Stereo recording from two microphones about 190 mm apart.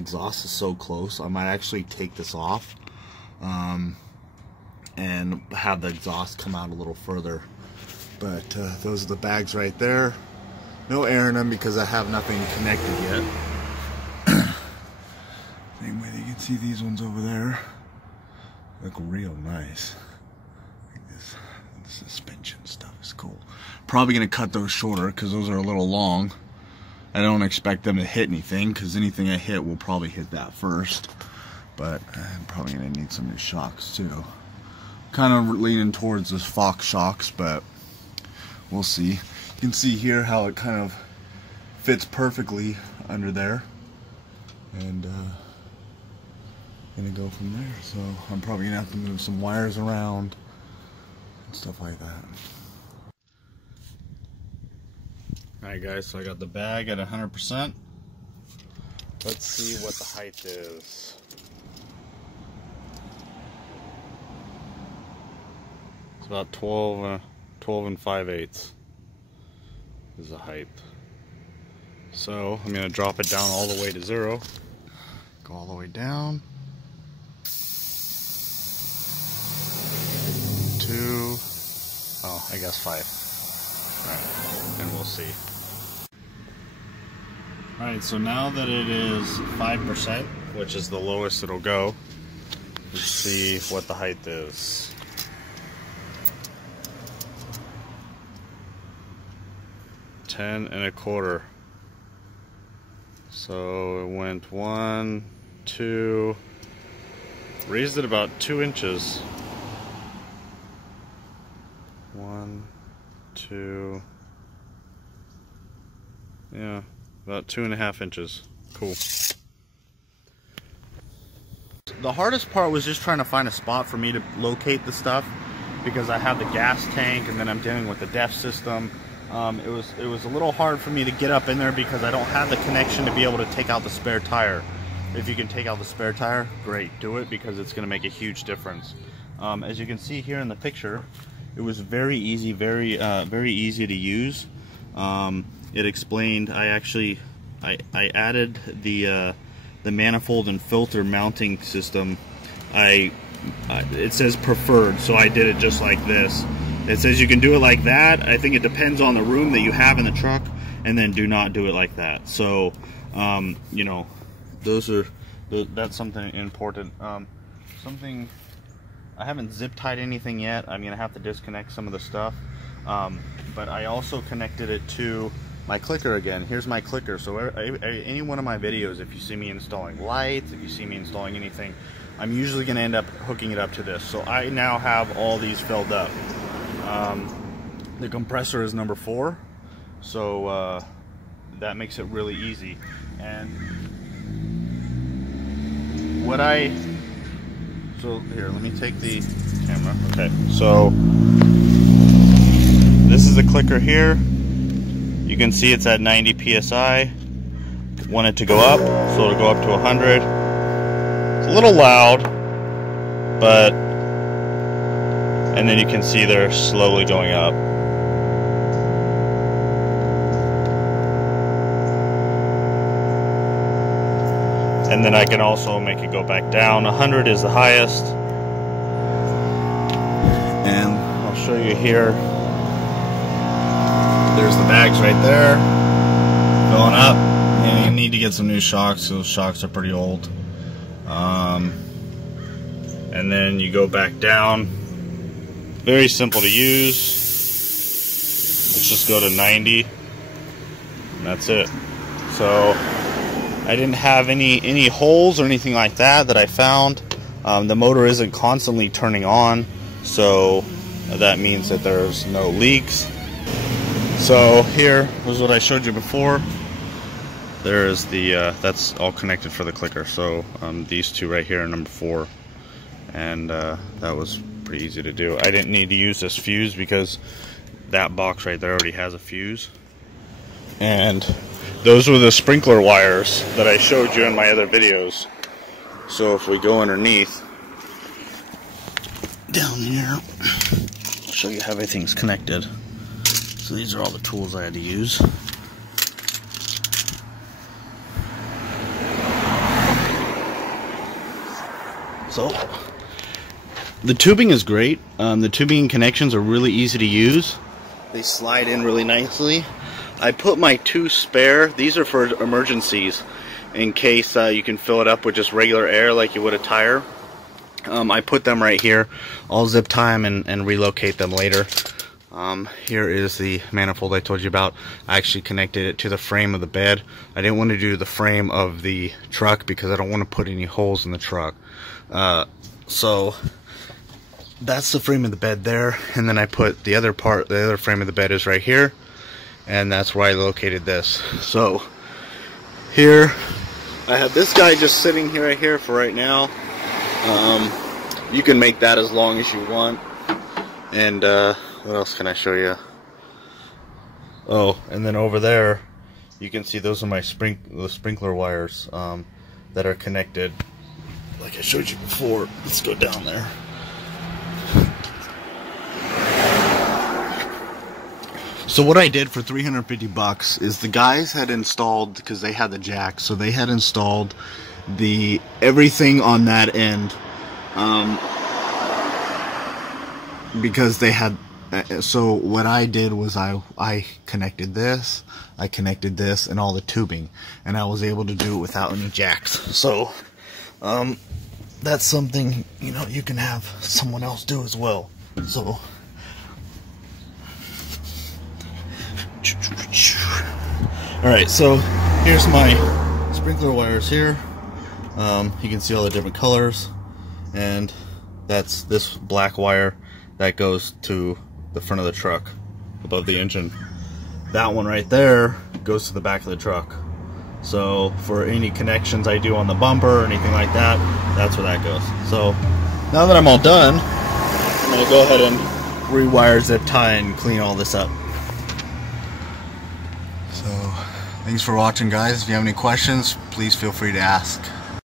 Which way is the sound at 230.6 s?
20° left (ahead or behind).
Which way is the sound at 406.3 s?
40° left (ahead or behind).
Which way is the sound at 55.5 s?
5° left (ahead or behind).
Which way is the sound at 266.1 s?
10° left (ahead or behind).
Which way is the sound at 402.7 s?
Centre (ahead or behind).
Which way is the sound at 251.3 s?
5° left (ahead or behind).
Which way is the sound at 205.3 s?
10° left (ahead or behind).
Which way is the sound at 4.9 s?
20° right (ahead or behind).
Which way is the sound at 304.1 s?
Centre (ahead or behind).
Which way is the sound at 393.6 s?
15° left (ahead or behind).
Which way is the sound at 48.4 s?
15° left (ahead or behind).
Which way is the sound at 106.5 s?
60° left (ahead or behind).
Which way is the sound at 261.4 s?
20° left (ahead or behind).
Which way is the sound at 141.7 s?
15° left (ahead or behind).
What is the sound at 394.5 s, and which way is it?
Speech, 30° left (ahead or behind).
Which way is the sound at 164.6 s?
55° left (ahead or behind).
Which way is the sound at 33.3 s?
30° left (ahead or behind).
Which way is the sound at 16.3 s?
5° left (ahead or behind).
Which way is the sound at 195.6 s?
70° left (ahead or behind).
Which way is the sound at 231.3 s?
5° right (ahead or behind).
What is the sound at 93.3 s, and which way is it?
Speech, 20° left (ahead or behind).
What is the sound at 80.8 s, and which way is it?
Hum, 15° left (ahead or behind).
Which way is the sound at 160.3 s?
50° left (ahead or behind).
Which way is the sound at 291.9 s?
15° left (ahead or behind).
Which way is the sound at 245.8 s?
Centre (ahead or behind).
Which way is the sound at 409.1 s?
Centre (ahead or behind).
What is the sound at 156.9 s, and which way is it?
Speech, 50° left (ahead or behind).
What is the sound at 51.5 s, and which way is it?
Speech, 25° left (ahead or behind).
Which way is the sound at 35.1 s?
20° left (ahead or behind).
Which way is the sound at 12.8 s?
Centre (ahead or behind).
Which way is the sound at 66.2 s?
5° left (ahead or behind).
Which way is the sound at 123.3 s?
15° left (ahead or behind).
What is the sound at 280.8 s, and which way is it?
Speech, 35° left (ahead or behind).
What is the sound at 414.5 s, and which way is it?
Speech, centre (ahead or behind).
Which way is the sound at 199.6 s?
Centre (ahead or behind).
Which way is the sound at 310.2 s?
10° left (ahead or behind).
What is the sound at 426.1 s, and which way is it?
Speech, 20° left (ahead or behind).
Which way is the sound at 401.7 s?
Centre (ahead or behind).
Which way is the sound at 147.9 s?
50° left (ahead or behind).